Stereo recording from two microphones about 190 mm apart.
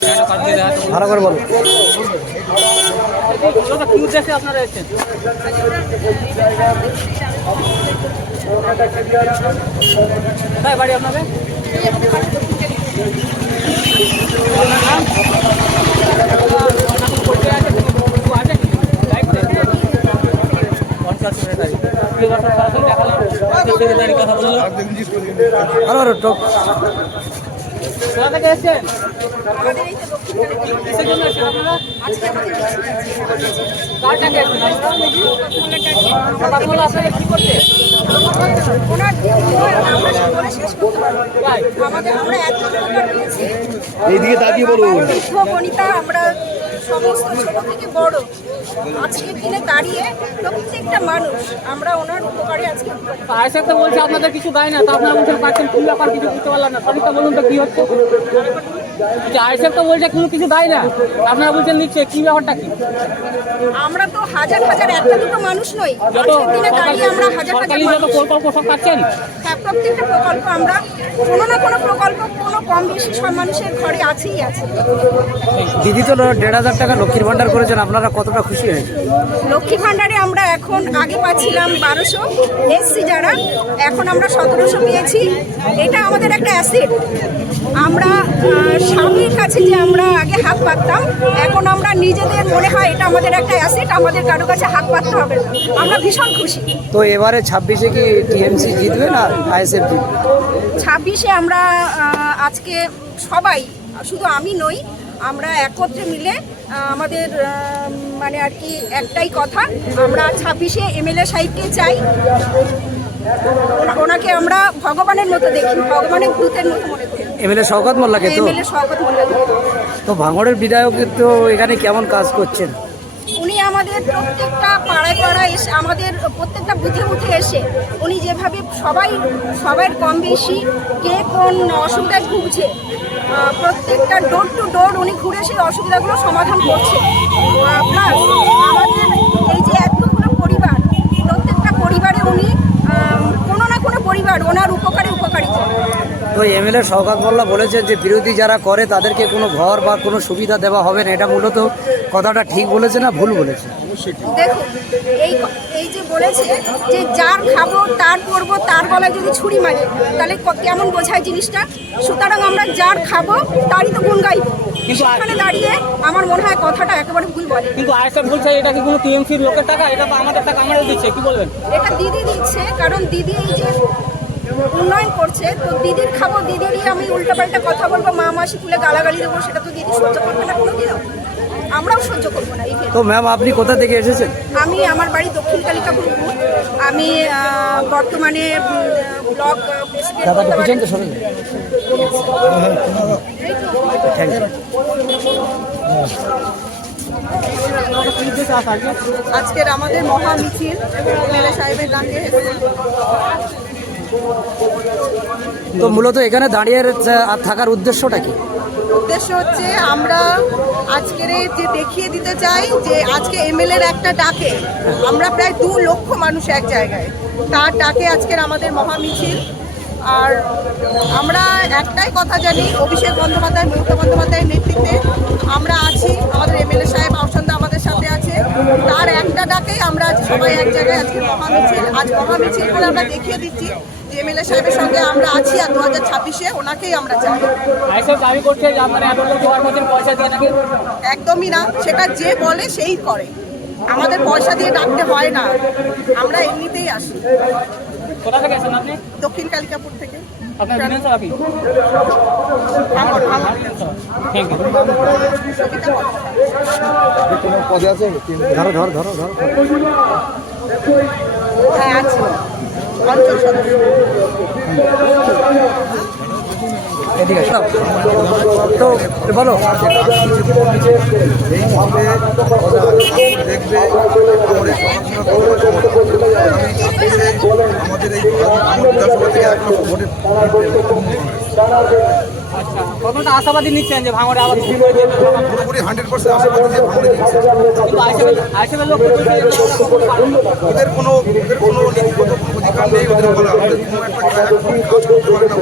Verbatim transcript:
ভালো করে বলো। কি উদ্দেশ্যে আপনারা এসেছেন? কোথায় বাড়ি আপনাদের? কোথা থেকে এসেছেন? কিসের জন্য এসেছেন আপনারা? কার টাকা এসেছেন? আপনারা কি করছে? এইদিকে তাকিয়ে বলুন। আমরা সমস্ত ছোট থেকে বড় আজকের দিনে দাঁড়িয়ে প্রত্যেকটা মানুষ আমরা ওনার উপকারে আজকে আয়সাতে বলছে আপনাদের কিছু দেয় না, তা আপনারা বলছেন পাচ্ছেন কি ব্যাপার কিছু বুঝতে পারলাম না। সঠিকটা বলুন তো কি হচ্ছে? আয়সাত তো বলছে কোনো কিছু দেয় না, আপনারা বলছেন নিচ্ছে, কি ব্যাপারটা কি? আমরা তো হাজার হাজার একটা দুটো মানুষ নই, আজকের দিনে দাঁড়িয়ে আমরা হাজার হাজার যত প্রকল্প সব পাচ্ছেন। হ্যাঁ, প্রত্যেকটা প্রকল্প আমরা কোনো না কোনো প্রকল্প কোনো কম বেশি সব মানুষের ঘরে আছেই আছে। দিদি তো দেড় হাজার টাকা লক্ষ্মীর ভান্ডার করেছেন, আপনারা কতটা খুশি হয়েছে? লক্ষ্মী ভান্ডারে আমরা এখন আগে পাচ্ছিলাম বারোশো, এসছি যারা এখন আমরা সতেরোশো পেয়েছি। এটা আমাদের একটা অ্যাসেট। আমরা স্বামীর কাছে যে আমরা আগে হাত পাততাম, এখন আমরা নিজেদের মনে হয় এটা আমাদের একটা অ্যাসেট, আমাদের কারো কাছে হাত পাততে হবে না। আমরা ভীষণ খুশি। তো এবারে ছাব্বিশে কি টিএমসি জিতবে না আইএসএফ জিতবে? ছাব্বিশে আমরা আজকে সবাই, শুধু আমি নই, আমরা একত্রে মিলে আমাদের মানে আর কি একটাই কথা, আমরা ছাব্বিশে এমএলএ সাহেবকে চাই। ওনাকে আমরা ভগবানের মতো দেখি, ভগবানের দূতের মতো মনে করি। এমএলএ শওকত মোল্লাকে তো এমএলএ শওকত মোল্লাকে তো ভাঙড়ের বিধায়ক তো এখানে কেমন কাজ করছেন? উনি আমাদের প্রত্যেকটা পাড়ায় পাড়ায় এসে, আমাদের প্রত্যেকটা বুথে বুথে এসে উনি যেভাবে সবাই সবার কম বেশি কে কোন অসুবিধায় ভুগছে, প্রত্যেকটা ডোর টু ডোর উনি ঘুরে সেই অসুবিধাগুলো সমাধান করছে। প্লাস আমাদের এই যে এতগুলো পরিবার, প্রত্যেকটা পরিবারে উনি কোনো না কোনো পরিবার ওনার উপকারে উপকারিত। তো এমএলএ শওকত মোল্লা বলেছেন যে বিরোধী যারা করে তাদেরকে কোনো ঘর বা কোনো সুবিধা দেওয়া হবে না, এটা মূলত কথাটা ঠিক বলেছে না ভুল বলেছে? দেখুন, এই এই যে বলেছে যে যার খাবো তার করবো, তার গলায় যদি ছুরি মারে তাহলে কেমন বোঝায় জিনিসটা? সুতরাং আমরা যার খাবো তারই তো গুণ গাইব। সেখানে দাঁড়িয়ে আমার মনে হয় কথাটা একেবারে ভুল বলে। কিন্তু আয়সাত বলছে এটা কি কোনো টিএমসির লোকের টাকা? এটা তো আমাদের টাকা, আমরা দিচ্ছে। কি বলবেন? এটা দিদি দিচ্ছে, কারণ দিদি এই যে উন্নয়ন করছে, তো দিদির খাবো, দিদিরই আমি উল্টাপাল্টা কথা বলবো, মা মাসি তুলে গালাগালি দেবো, সেটা তো দিদি সহ্য করবে না কোনোদিনও, আমরাও সহ্য করবো না। তো ম্যাম, আপনি কোথা থেকে এসেছেন? আমি, আমার বাড়ি দক্ষিণ কালিকাপুর। আমি বর্তমানে ব্লক আজকের আমাদের মহা মিছিল এমএলএ সাহেবের ডাকে। তো মূলত এখানে দাঁড়িয়ে থাকার উদ্দেশ্যটা কি? উদ্দেশ্য হচ্ছে আমরা আজকের যে দেখিয়ে দিতে চাই যে আজকে এমএলএর একটা ডাকে আমরা প্রায় দু লক্ষ মানুষ এক জায়গায়, তার ডাকে আজকের আমাদের মহামিছিল। আর আমরা একটাই কথা জানি, অভিষেক বন্দ্যোপাধ্যায়, মমতা বন্দ্যোপাধ্যায়ের নেতৃত্বে আমরা আছি, আমাদের এমএলএ সাহেব আহসানদা আমাদের সাথে আছে, তার একটা ডাকেই আমরা সবাই এক জায়গায় আজকে মহামিছিল। আজ মহামিছিল করে আমরা দেখিয়ে দিচ্ছি যে এমএলএ সাহেবের সঙ্গে আমরা আছি, আর দু হাজার ছাব্বিশে ওনাকেই আমরা চাই। একদমই না, সেটা যে বলে সেই করে, আমাদের পয়সা দিয়ে ডাকতে হয় না, আমরা এমনিতেই আসি। কোথা থেকে আসেন আপনি? দক্ষিণ কালিকাপুর থেকে। আপনার বিধানসভা কি? ভাঙড়। ভাঙড় বিধানসভা। Thank you. কোনো পদে আছে? ধরো ধরো ধরো ধরো। হ্যাঁ আছে, অঞ্চল সদস্য। এদিকে আসো তো বলো। এইভাবে দেখবে আমাদের এই বিধানসভা থেকে একটা ভোটের আচ্ছা কতটা আশাবাদী নিচ্ছেন যে ভাঙড়ে আবার পুরোপুরি হান্ড্রেড পার্সেন্ট আশাবাদী যে ভাঙড়ে দিচ্ছে, কিন্তু ওদের কোনো ওদের কোনো নীতিগত অধিকার নেই, ওদের বলা ওদের কোনো একটা কাজ করতে পারে না।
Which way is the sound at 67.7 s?
35° left (ahead or behind).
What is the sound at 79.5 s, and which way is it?
Speech, 5° right (ahead or behind).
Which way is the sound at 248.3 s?
30° left (ahead or behind).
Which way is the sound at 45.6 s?
Centre (ahead or behind).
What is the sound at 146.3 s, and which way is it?
A man's voice, 10° right (ahead or behind).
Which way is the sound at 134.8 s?
5° left (ahead or behind).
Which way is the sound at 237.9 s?
30° left (ahead or behind).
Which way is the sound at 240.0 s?
25° left (ahead or behind).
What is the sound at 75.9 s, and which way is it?
A man's voice, 10° right (ahead or behind).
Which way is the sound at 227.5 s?
5° left (ahead or behind).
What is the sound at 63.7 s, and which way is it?
Speech, 5° right (ahead or behind).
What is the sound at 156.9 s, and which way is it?
A woman's voice, centre (ahead or behind).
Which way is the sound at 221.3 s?
5° left (ahead or behind).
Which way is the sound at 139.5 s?
5° left (ahead or behind).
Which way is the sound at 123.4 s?
Centre (ahead or behind).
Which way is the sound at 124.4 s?
5° left (ahead or behind).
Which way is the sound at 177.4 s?
Centre (ahead or behind).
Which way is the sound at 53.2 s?
20° left (ahead or behind).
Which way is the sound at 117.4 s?
15° right (ahead or behind).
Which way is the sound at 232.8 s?
5° left (ahead or behind).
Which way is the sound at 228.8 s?
5° left (ahead or behind).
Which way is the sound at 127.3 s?
5° left (ahead or behind).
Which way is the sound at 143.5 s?
5° left (ahead or behind).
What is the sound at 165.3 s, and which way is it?
Speech, centre (ahead or behind).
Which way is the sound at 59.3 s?
25° left (ahead or behind).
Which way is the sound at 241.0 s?
5° left (ahead or behind).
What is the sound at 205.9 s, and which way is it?
Speech, 15° right (ahead or behind).